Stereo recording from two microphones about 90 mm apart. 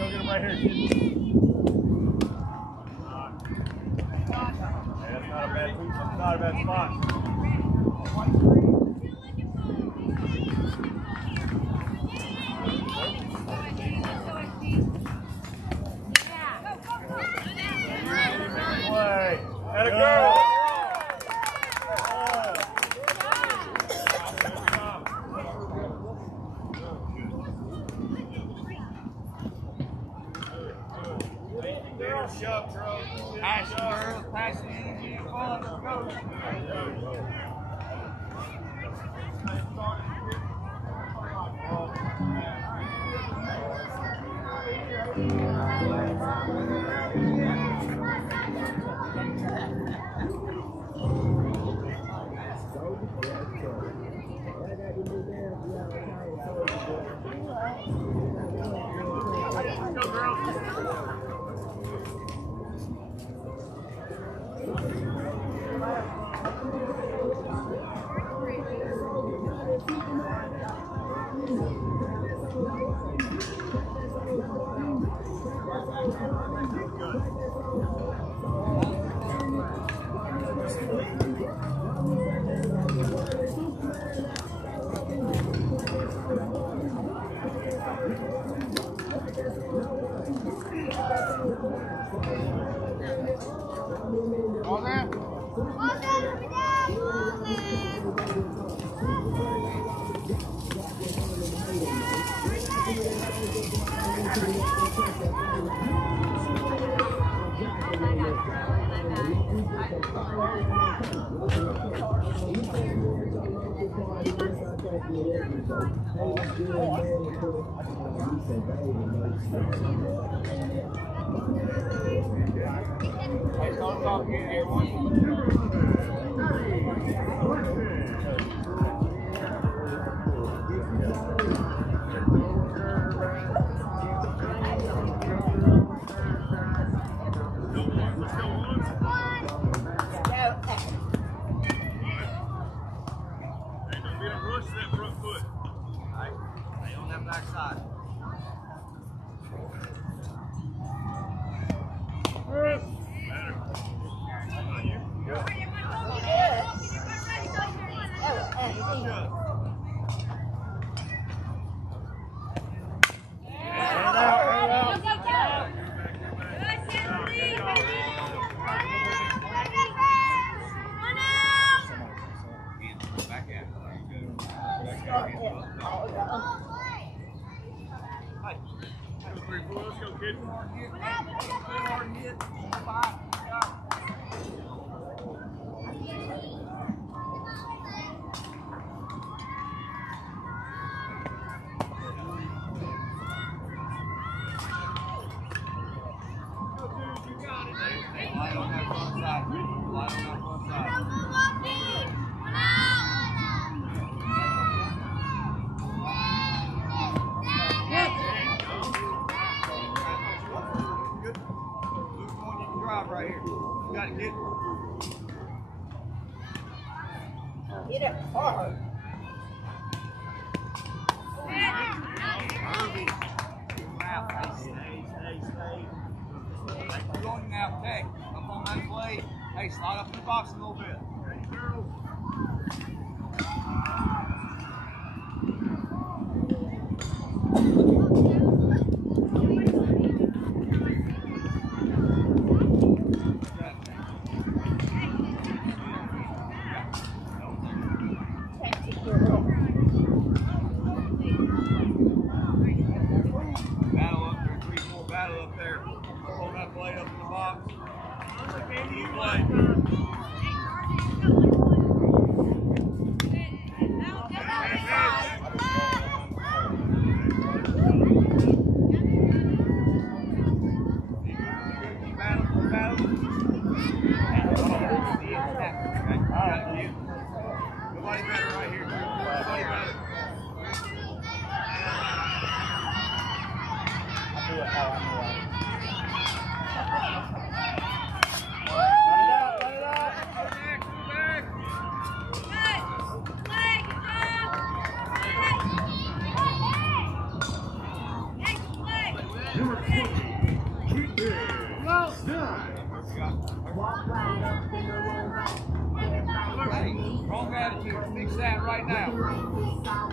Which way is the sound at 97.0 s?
Centre (ahead or behind).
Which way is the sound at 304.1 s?
20° left (ahead or behind).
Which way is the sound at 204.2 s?
10° left (ahead or behind).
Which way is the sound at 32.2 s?
10° left (ahead or behind).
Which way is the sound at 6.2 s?
25° left (ahead or behind).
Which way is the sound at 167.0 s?
Centre (ahead or behind).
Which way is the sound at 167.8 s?
Centre (ahead or behind).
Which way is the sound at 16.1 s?
Centre (ahead or behind).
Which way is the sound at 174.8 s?
15° left (ahead or behind).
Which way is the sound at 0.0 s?
Centre (ahead or behind).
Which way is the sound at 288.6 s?
10° left (ahead or behind).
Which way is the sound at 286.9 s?
Centre (ahead or behind).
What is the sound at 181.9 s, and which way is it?
Clapping, centre (ahead or behind).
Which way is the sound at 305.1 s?
15° left (ahead or behind).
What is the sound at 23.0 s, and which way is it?
Clapping, 15° left (ahead or behind).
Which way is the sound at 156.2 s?
20° left (ahead or behind).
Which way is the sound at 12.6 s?
Centre (ahead or behind).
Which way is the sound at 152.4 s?
Centre (ahead or behind).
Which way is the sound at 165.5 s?
Centre (ahead or behind).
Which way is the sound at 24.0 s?
10° left (ahead or behind).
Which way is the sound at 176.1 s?
25° left (ahead or behind).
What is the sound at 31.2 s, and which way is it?
Basketball bounce, 20° left (ahead or behind).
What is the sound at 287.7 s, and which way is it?
Chop, centre (ahead or behind).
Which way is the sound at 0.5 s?
Centre (ahead or behind).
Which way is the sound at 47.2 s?
15° left (ahead or behind).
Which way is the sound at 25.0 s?
10° left (ahead or behind).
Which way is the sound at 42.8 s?
15° left (ahead or behind).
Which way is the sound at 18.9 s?
40° left (ahead or behind).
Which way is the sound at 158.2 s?
25° left (ahead or behind).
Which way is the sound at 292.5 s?
Centre (ahead or behind).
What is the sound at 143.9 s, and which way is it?
Speech, centre (ahead or behind).